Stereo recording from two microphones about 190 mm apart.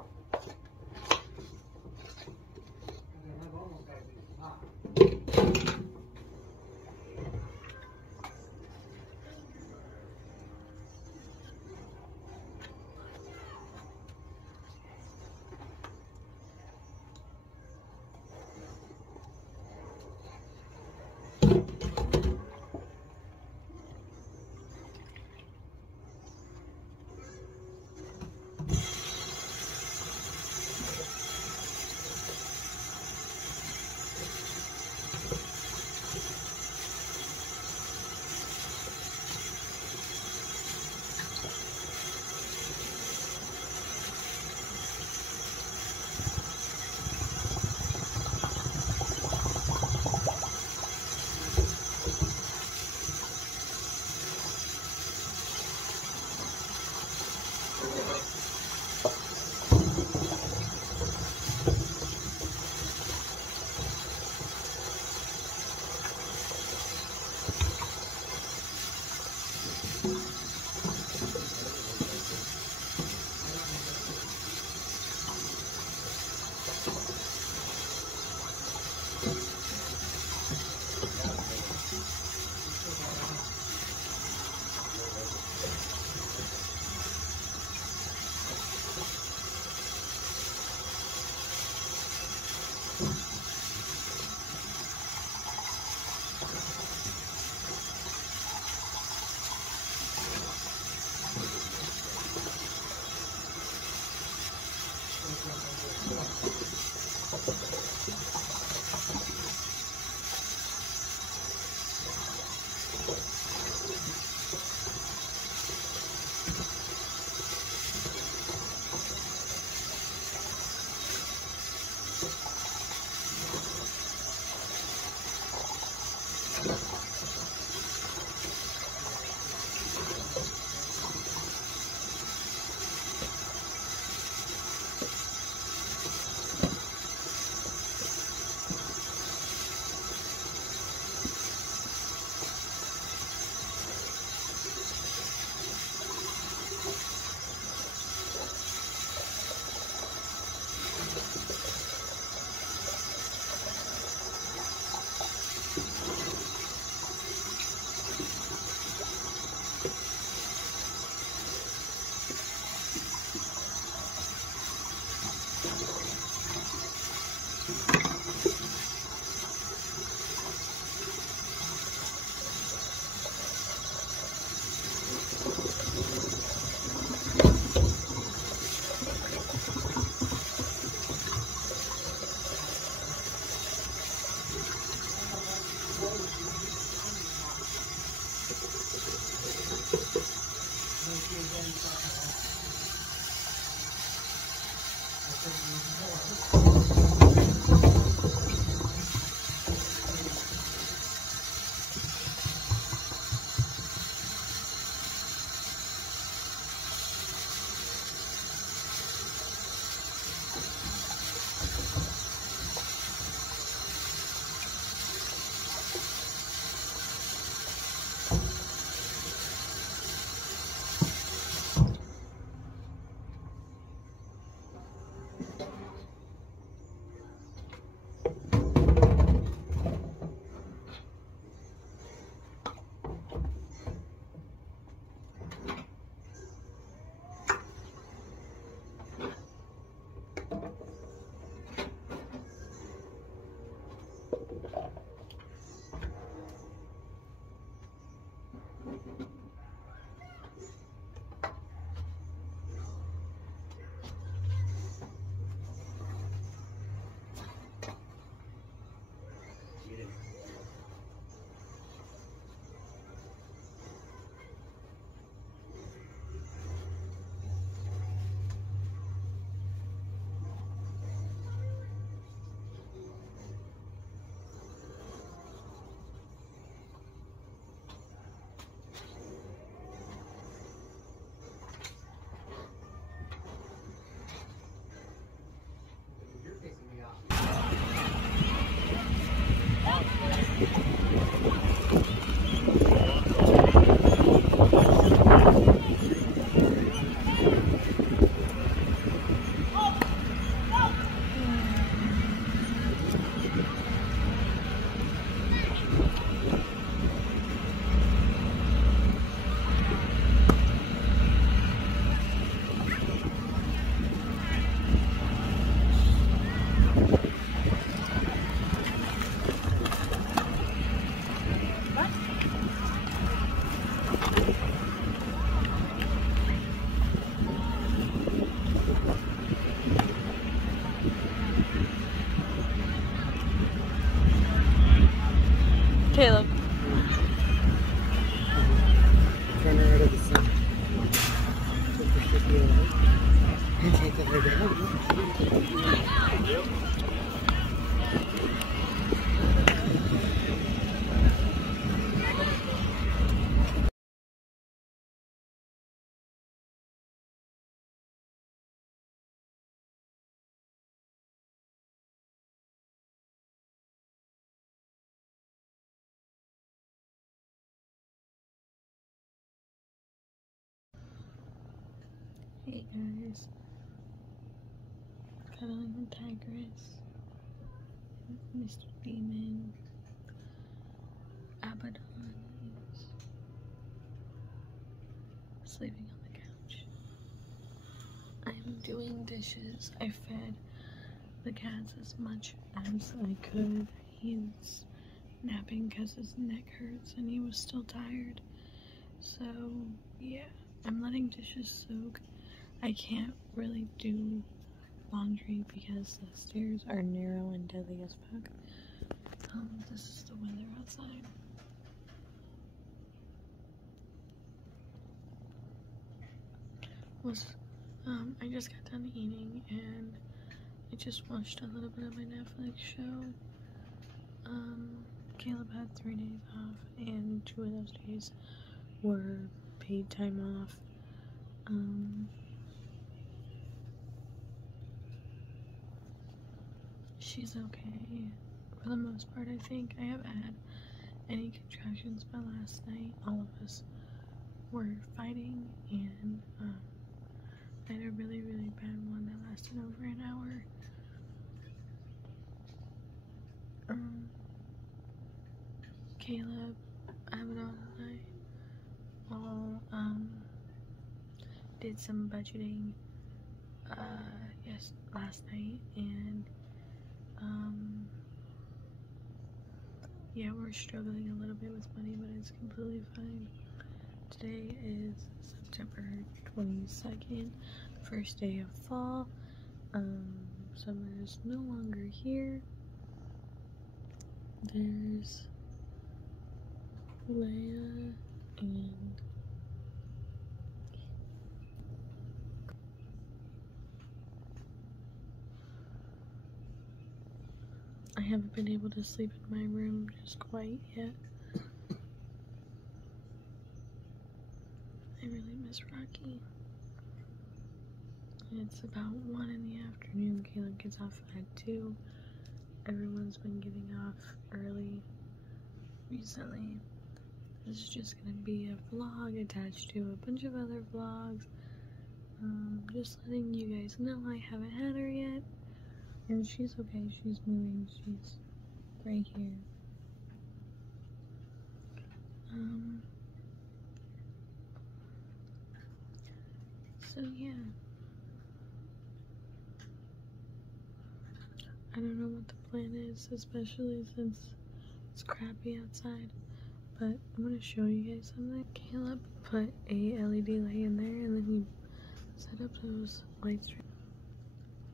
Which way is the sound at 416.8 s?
5° right (ahead or behind).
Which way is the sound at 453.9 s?
10° left (ahead or behind).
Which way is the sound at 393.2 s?
Centre (ahead or behind).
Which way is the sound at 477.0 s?
15° right (ahead or behind).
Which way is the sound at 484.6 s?
45° left (ahead or behind).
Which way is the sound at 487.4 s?
60° left (ahead or behind).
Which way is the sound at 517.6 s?
5° right (ahead or behind).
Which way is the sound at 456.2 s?
5° right (ahead or behind).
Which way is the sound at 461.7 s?
5° right (ahead or behind).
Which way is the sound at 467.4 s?
5° right (ahead or behind).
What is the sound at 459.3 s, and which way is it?
A woman's voice, centre (ahead or behind).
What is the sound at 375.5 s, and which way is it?
Speech, 5° right (ahead or behind).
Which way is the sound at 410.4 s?
30° right (ahead or behind).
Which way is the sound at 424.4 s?
5° right (ahead or behind).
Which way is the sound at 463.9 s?
5° right (ahead or behind).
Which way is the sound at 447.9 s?
5° right (ahead or behind).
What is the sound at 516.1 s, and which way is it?
Speech, centre (ahead or behind).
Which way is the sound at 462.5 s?
5° right (ahead or behind).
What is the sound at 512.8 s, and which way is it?
Speech, 5° right (ahead or behind).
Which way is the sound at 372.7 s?
15° right (ahead or behind).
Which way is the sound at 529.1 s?
35° right (ahead or behind).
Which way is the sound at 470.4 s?
5° right (ahead or behind).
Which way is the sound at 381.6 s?
5° right (ahead or behind).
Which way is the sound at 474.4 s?
Centre (ahead or behind).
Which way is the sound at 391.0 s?
5° left (ahead or behind).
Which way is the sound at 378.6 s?
40° right (ahead or behind).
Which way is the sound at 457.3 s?
5° right (ahead or behind).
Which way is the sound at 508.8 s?
Centre (ahead or behind).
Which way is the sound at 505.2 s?
5° right (ahead or behind).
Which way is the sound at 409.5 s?
20° right (ahead or behind).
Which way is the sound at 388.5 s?
15° right (ahead or behind).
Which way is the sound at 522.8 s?
Centre (ahead or behind).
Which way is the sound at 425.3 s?
Centre (ahead or behind).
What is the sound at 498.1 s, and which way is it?
Speech, 5° right (ahead or behind).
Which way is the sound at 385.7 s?
Centre (ahead or behind).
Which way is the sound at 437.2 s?
Centre (ahead or behind).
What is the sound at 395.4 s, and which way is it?
Speech, 5° right (ahead or behind).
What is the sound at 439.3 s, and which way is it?
A woman's voice, 5° right (ahead or behind).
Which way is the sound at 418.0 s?
5° right (ahead or behind).